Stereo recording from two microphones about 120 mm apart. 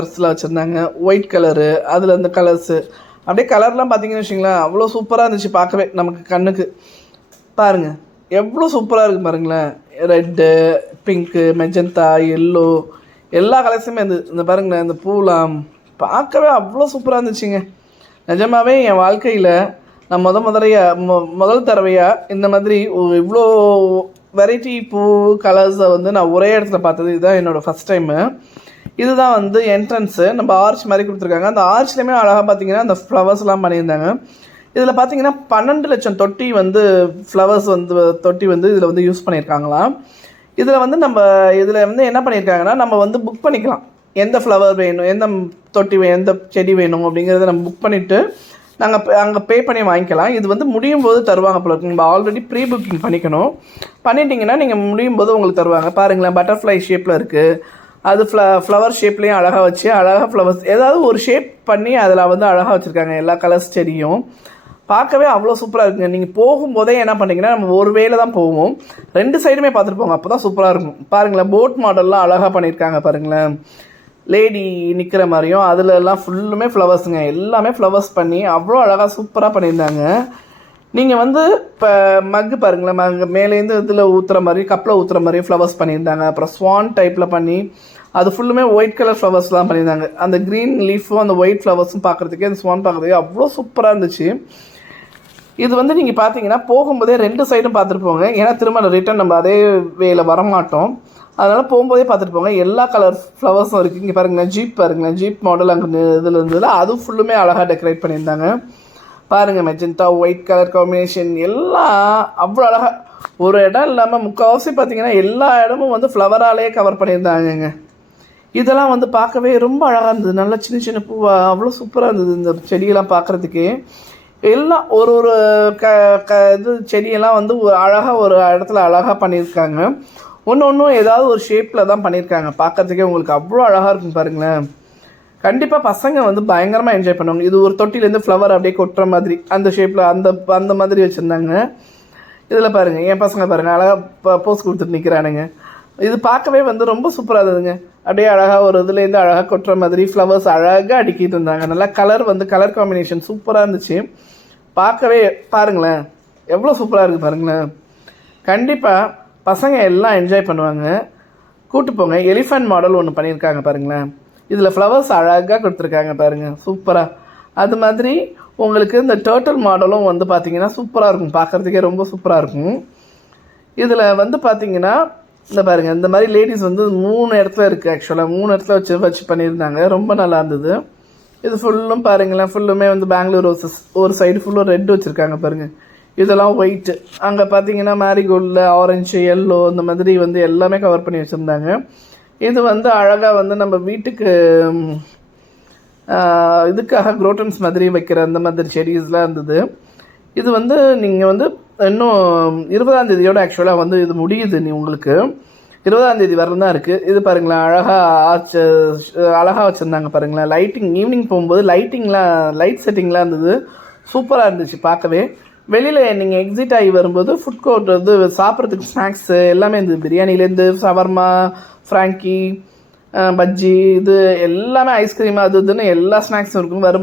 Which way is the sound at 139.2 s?
20° right (ahead or behind).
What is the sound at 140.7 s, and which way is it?
Speech, 20° right (ahead or behind).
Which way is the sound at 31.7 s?
25° right (ahead or behind).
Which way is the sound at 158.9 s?
15° left (ahead or behind).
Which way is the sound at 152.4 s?
20° right (ahead or behind).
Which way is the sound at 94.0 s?
25° right (ahead or behind).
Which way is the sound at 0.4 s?
Centre (ahead or behind).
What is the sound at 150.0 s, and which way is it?
Speech, 15° left (ahead or behind).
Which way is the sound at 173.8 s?
15° left (ahead or behind).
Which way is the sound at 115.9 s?
20° right (ahead or behind).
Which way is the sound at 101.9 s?
25° right (ahead or behind).